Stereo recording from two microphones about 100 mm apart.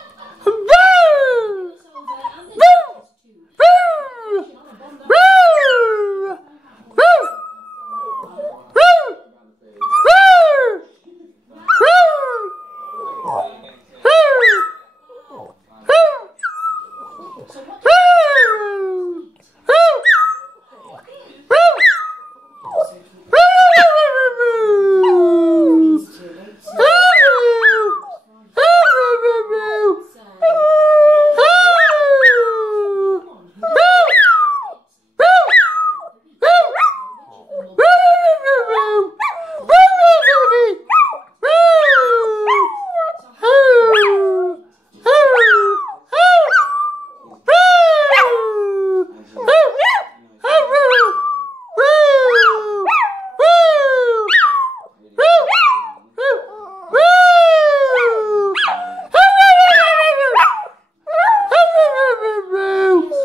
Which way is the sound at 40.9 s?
20° left (ahead or behind).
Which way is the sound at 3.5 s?
Centre (ahead or behind).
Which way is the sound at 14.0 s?
Centre (ahead or behind).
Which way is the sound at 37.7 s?
5° right (ahead or behind).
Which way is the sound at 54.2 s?
15° left (ahead or behind).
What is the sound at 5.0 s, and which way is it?
Wail, centre (ahead or behind).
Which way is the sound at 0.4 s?
5° right (ahead or behind).